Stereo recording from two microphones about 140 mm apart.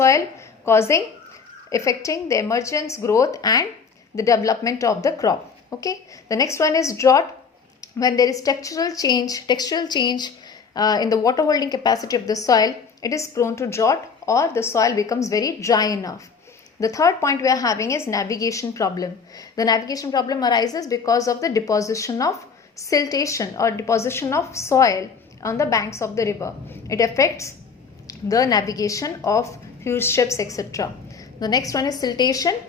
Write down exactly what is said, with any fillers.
soil, causing, affecting the emergence, growth and the development of the crop. Okay. The next one is drought. When there is textural change, textural change uh, in the water holding capacity of the soil, it is prone to drought or the soil becomes very dry enough. The third point we are having is navigation problem. The navigation problem arises because of the deposition of siltation or deposition of soil on the banks of the river. It affects the navigation of huge ships, et cetera. The next one is siltation.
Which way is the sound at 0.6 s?
20° left (ahead or behind).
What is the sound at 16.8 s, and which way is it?
A woman's voice, 25° left (ahead or behind).